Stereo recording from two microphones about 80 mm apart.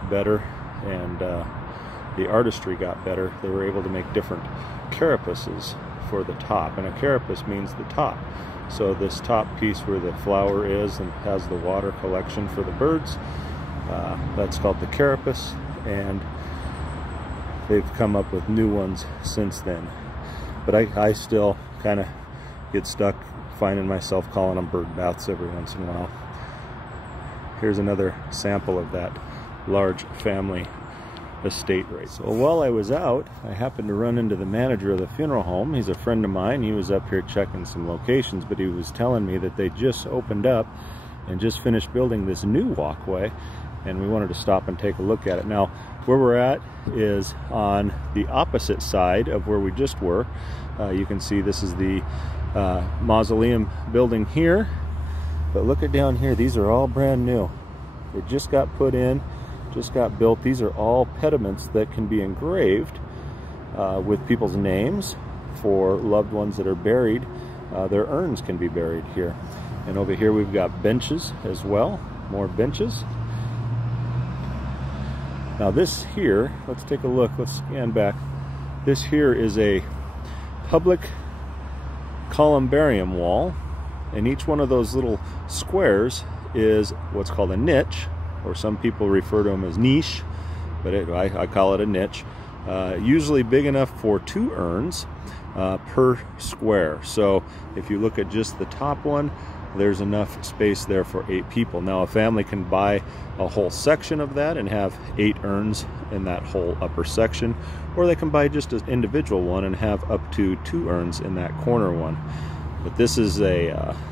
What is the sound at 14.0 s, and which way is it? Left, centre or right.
Speech, right.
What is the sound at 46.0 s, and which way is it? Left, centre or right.
Speech, centre.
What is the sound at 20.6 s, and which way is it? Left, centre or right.
Speech, right.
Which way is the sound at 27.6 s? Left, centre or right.
Right.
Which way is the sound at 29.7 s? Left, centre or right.
Right.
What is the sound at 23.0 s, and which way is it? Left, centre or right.
Speech, right.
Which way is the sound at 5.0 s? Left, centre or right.
Right.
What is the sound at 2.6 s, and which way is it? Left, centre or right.
Speech, right.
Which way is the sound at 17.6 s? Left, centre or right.
Right.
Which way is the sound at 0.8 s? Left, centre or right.
Right.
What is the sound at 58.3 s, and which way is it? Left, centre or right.
Speech, right.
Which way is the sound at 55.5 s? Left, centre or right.
Right.